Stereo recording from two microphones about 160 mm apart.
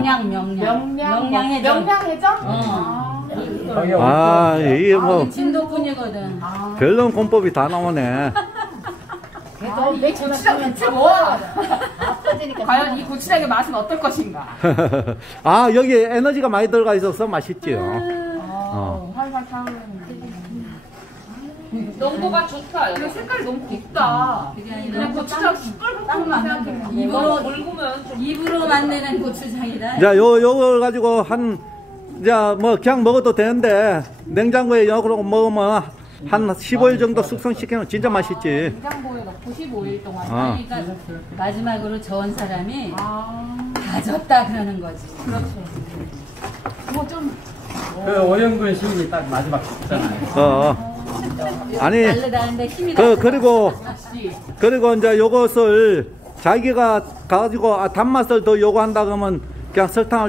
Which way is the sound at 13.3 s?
10° left (ahead or behind).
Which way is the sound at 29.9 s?
Centre (ahead or behind).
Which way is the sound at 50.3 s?
Centre (ahead or behind).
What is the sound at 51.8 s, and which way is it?
A man's voice, centre (ahead or behind).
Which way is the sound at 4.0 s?
Centre (ahead or behind).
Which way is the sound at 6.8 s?
Centre (ahead or behind).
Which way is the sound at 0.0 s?
25° left (ahead or behind).